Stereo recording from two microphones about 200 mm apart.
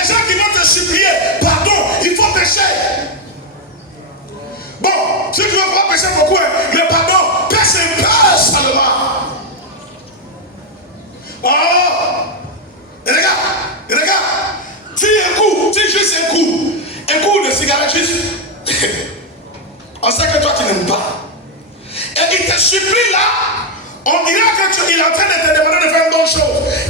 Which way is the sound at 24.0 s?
40° left (ahead or behind).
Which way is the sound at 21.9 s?
30° left (ahead or behind).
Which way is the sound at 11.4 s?
50° left (ahead or behind).